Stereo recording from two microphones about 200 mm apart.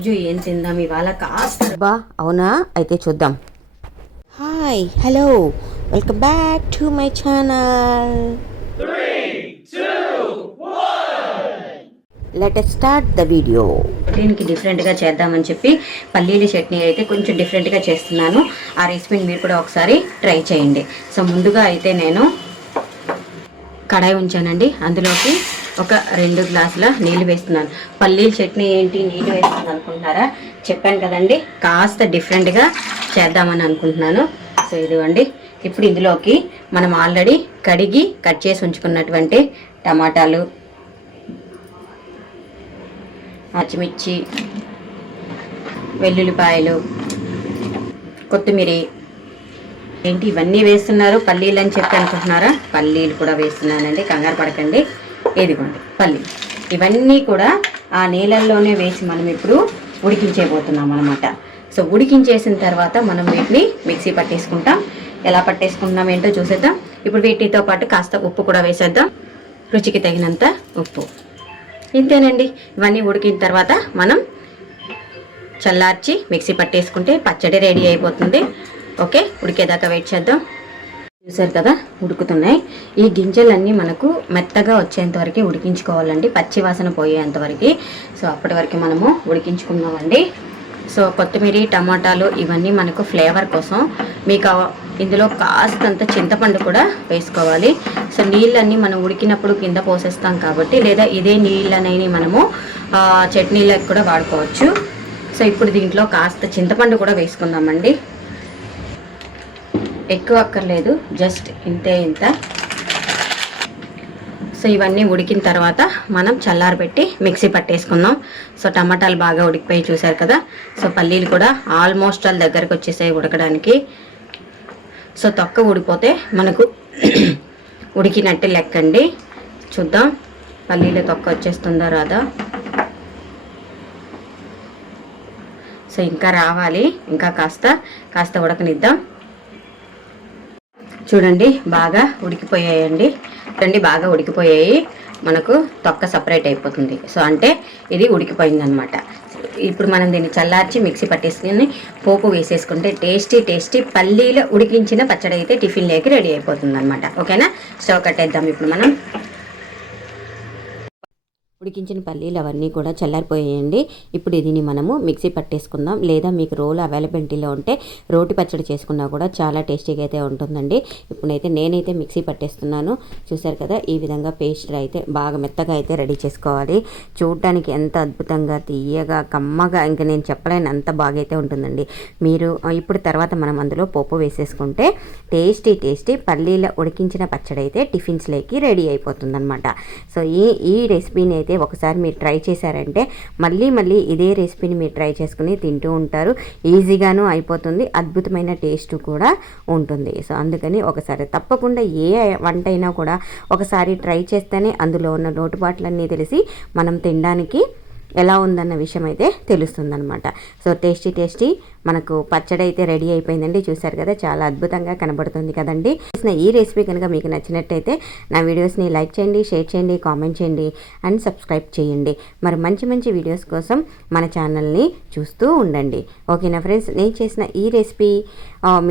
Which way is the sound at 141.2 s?
50° right (ahead or behind).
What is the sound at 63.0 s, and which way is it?
A woman's voice, centre (ahead or behind).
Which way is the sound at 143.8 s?
Centre (ahead or behind).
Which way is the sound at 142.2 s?
Centre (ahead or behind).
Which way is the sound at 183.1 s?
15° right (ahead or behind).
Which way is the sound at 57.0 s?
Centre (ahead or behind).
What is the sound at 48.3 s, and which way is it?
Speech, 55° right (ahead or behind).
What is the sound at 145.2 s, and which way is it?
Speech, 55° right (ahead or behind).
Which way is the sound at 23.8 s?
70° right (ahead or behind).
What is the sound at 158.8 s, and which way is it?
Speech, centre (ahead or behind).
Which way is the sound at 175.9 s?
15° right (ahead or behind).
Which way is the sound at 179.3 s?
15° right (ahead or behind).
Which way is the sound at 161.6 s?
25° right (ahead or behind).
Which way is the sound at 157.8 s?
50° right (ahead or behind).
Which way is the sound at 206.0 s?
20° right (ahead or behind).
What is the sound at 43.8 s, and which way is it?
Speech, centre (ahead or behind).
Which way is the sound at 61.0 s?
Centre (ahead or behind).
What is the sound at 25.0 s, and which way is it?
Speech, centre (ahead or behind).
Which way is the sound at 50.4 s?
Centre (ahead or behind).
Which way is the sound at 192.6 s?
15° right (ahead or behind).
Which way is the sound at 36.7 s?
55° right (ahead or behind).